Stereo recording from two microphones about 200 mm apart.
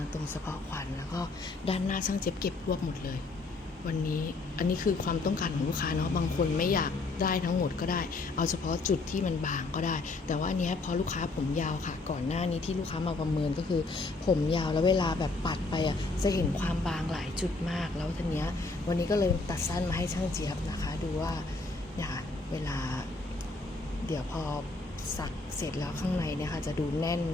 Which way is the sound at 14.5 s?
25° left (ahead or behind).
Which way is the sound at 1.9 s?
40° left (ahead or behind).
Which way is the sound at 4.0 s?
45° left (ahead or behind).